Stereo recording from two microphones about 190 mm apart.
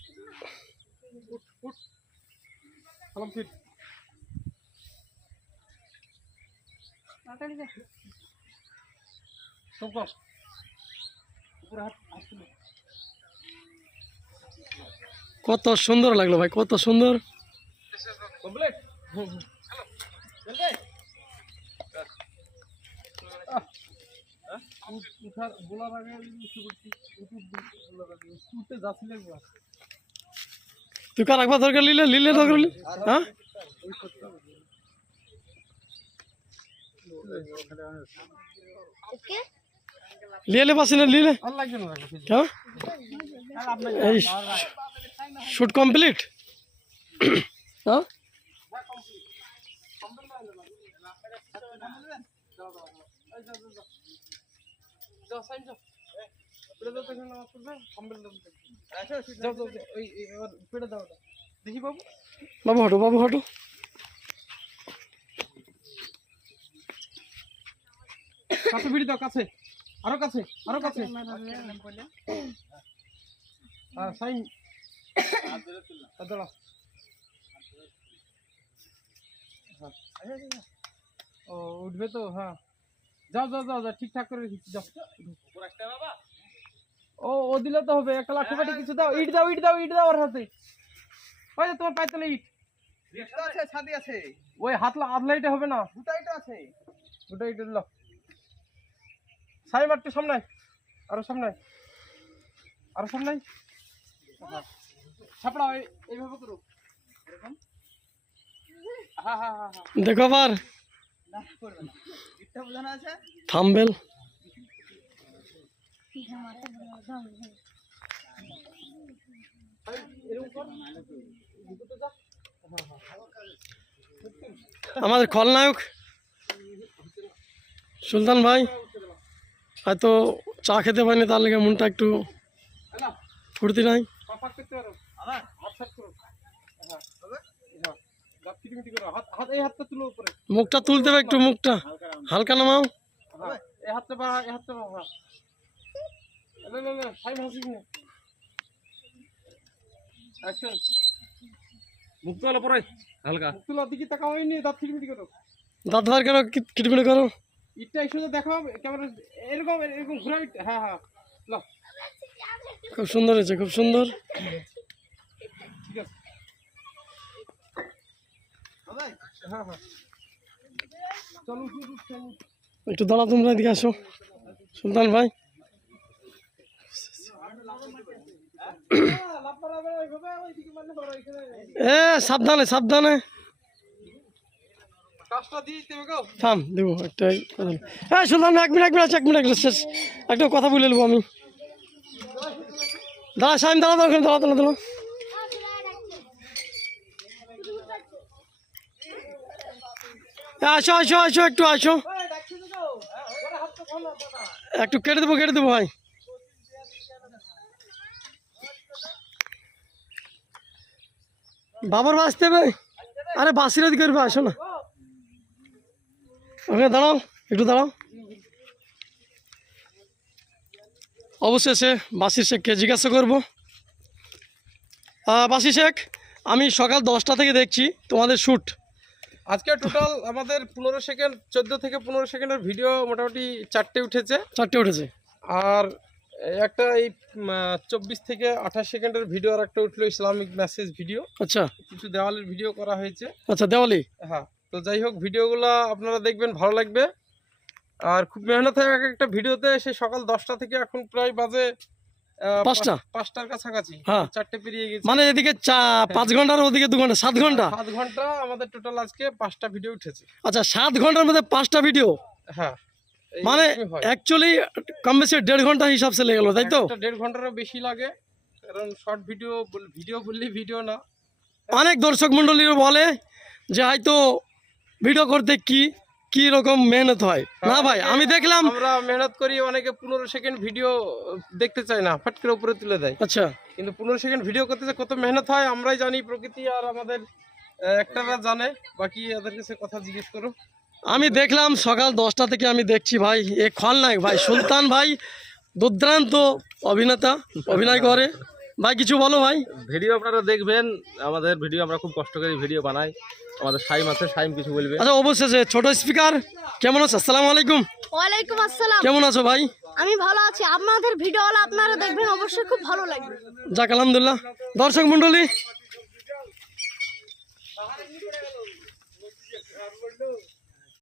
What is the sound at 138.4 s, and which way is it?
Speech, 35° left (ahead or behind).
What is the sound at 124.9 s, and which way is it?
Speech, centre (ahead or behind).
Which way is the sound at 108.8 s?
Centre (ahead or behind).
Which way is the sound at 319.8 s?
50° left (ahead or behind).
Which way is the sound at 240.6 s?
5° right (ahead or behind).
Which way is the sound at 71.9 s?
30° right (ahead or behind).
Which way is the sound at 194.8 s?
55° left (ahead or behind).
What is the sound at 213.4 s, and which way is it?
Speech, 10° right (ahead or behind).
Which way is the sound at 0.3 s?
Centre (ahead or behind).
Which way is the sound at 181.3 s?
5° left (ahead or behind).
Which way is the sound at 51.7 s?
5° left (ahead or behind).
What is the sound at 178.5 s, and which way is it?
Throat clearing, 25° left (ahead or behind).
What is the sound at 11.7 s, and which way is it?
Chicken, 20° left (ahead or behind).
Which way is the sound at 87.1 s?
10° right (ahead or behind).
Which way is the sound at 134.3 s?
40° left (ahead or behind).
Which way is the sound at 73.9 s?
15° right (ahead or behind).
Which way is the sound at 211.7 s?
10° right (ahead or behind).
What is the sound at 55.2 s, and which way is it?
A man's voice, centre (ahead or behind).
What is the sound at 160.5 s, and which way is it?
Speech, 45° left (ahead or behind).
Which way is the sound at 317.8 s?
40° left (ahead or behind).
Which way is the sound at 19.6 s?
15° left (ahead or behind).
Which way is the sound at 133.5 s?
Centre (ahead or behind).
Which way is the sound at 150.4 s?
20° left (ahead or behind).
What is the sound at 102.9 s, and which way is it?
A man's voice, 5° right (ahead or behind).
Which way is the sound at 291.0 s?
Centre (ahead or behind).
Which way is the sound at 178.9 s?
10° left (ahead or behind).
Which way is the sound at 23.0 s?
50° left (ahead or behind).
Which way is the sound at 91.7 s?
10° right (ahead or behind).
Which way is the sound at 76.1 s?
30° right (ahead or behind).